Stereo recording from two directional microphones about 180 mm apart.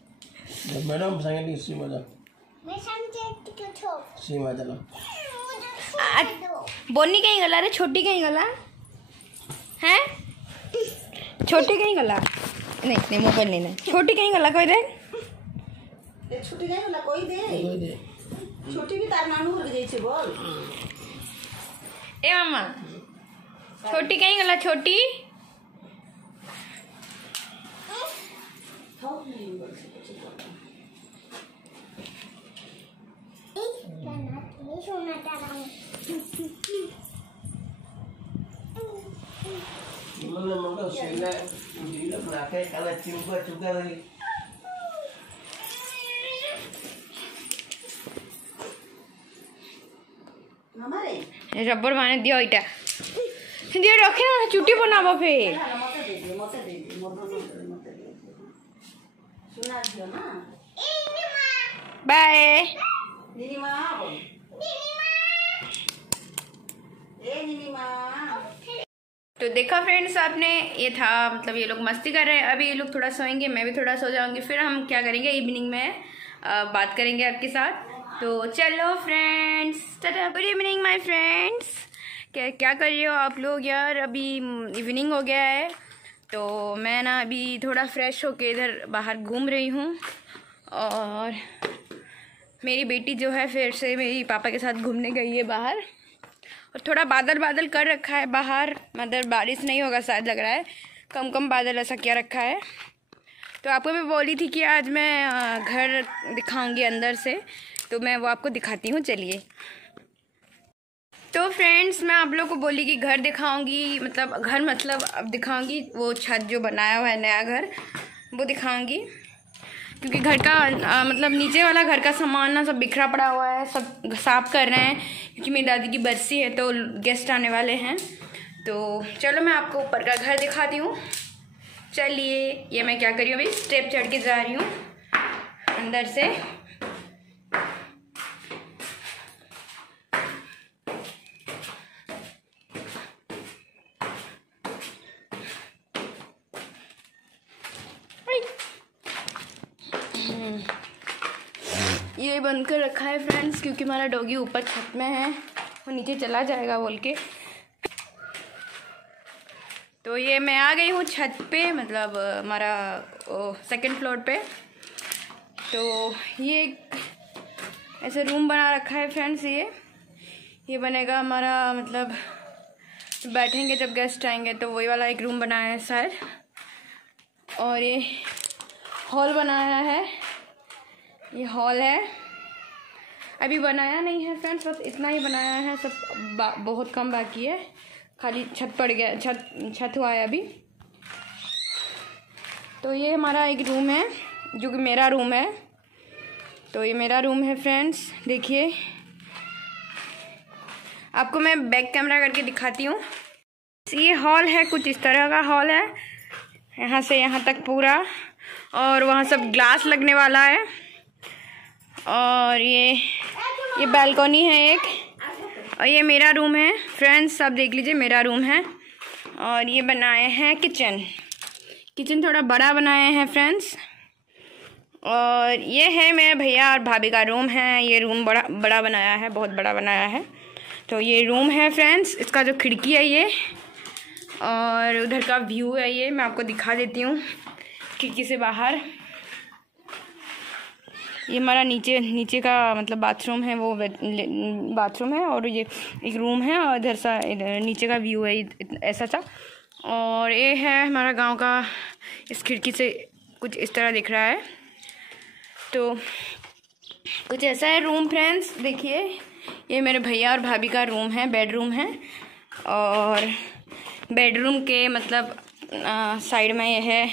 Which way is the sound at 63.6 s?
15° left (ahead or behind).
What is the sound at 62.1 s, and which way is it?
A woman's voice, 15° left (ahead or behind).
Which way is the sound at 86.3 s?
5° left (ahead or behind).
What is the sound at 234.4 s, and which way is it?
A woman's voice, 20° left (ahead or behind).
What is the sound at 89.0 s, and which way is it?
A woman's voice, 10° left (ahead or behind).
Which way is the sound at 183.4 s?
25° right (ahead or behind).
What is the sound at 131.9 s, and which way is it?
A woman's voice, centre (ahead or behind).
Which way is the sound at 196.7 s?
15° right (ahead or behind).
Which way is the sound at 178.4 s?
35° right (ahead or behind).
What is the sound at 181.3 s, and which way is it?
Speech, 25° right (ahead or behind).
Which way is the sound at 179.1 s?
25° right (ahead or behind).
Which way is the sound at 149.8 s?
30° left (ahead or behind).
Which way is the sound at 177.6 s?
25° right (ahead or behind).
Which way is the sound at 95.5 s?
10° left (ahead or behind).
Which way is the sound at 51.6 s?
5° left (ahead or behind).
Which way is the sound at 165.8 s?
10° right (ahead or behind).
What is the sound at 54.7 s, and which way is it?
A woman's voice, 5° right (ahead or behind).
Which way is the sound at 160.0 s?
Centre (ahead or behind).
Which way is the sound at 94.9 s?
15° left (ahead or behind).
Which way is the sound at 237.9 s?
10° right (ahead or behind).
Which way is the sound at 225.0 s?
Centre (ahead or behind).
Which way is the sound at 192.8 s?
25° right (ahead or behind).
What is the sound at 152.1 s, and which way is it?
Speech, 20° right (ahead or behind).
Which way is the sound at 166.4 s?
25° right (ahead or behind).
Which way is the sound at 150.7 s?
Centre (ahead or behind).